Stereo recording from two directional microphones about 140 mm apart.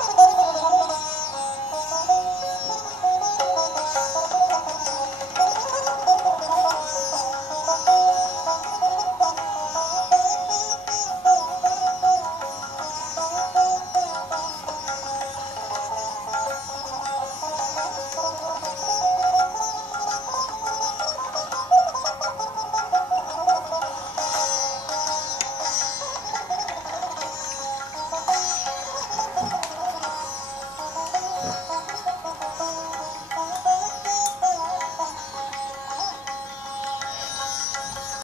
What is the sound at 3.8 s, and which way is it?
Music, 35° left (ahead or behind).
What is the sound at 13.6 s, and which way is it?
Music, 5° left (ahead or behind).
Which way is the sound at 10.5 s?
5° left (ahead or behind).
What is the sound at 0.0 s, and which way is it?
Music, 35° left (ahead or behind).